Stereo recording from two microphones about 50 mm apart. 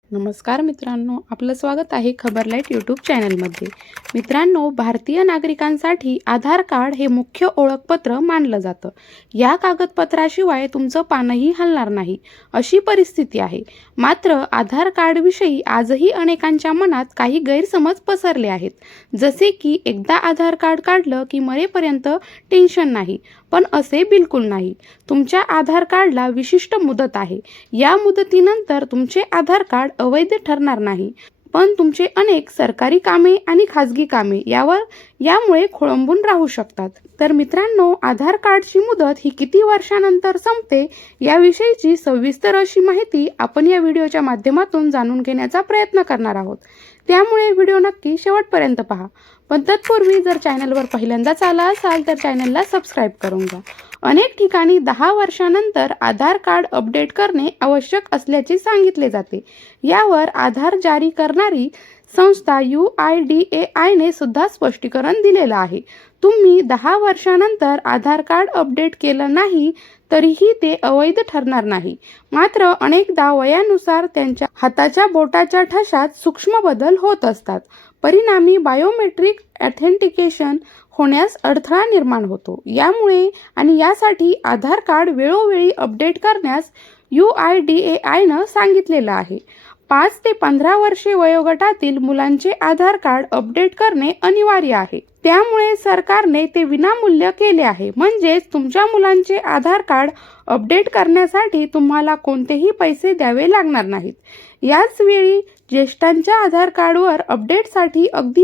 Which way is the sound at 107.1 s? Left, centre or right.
Left.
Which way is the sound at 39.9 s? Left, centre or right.
Left.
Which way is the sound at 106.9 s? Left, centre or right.
Left.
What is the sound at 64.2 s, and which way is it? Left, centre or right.
Speech, left.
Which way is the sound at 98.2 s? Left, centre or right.
Left.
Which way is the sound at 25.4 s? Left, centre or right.
Left.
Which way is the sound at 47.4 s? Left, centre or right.
Left.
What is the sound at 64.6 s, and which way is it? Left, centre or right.
A woman's voice, left.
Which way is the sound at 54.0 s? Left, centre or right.
Left.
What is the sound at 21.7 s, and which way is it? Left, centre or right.
A woman's voice, centre.